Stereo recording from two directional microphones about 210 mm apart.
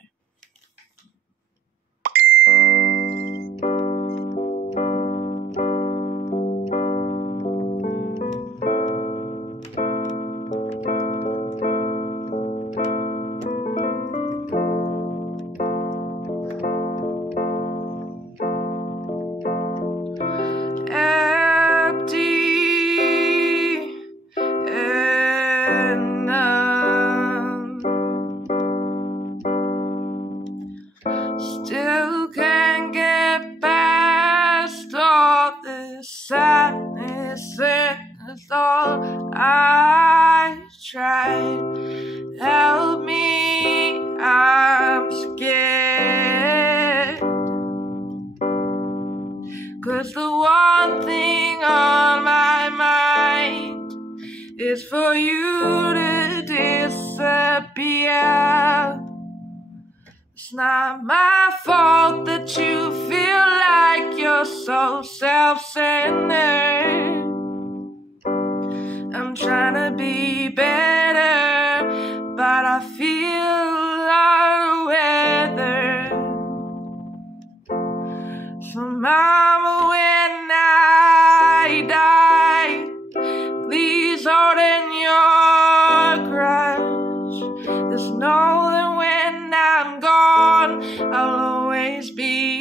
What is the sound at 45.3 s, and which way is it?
Music, 10° left (ahead or behind).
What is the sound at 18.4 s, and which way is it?
Keyboard, 40° left (ahead or behind).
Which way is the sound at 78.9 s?
10° left (ahead or behind).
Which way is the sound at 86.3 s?
15° left (ahead or behind).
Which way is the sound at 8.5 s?
40° left (ahead or behind).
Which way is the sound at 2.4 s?
40° left (ahead or behind).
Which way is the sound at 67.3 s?
30° left (ahead or behind).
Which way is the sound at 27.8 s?
30° left (ahead or behind).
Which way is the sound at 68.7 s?
5° left (ahead or behind).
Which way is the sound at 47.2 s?
35° left (ahead or behind).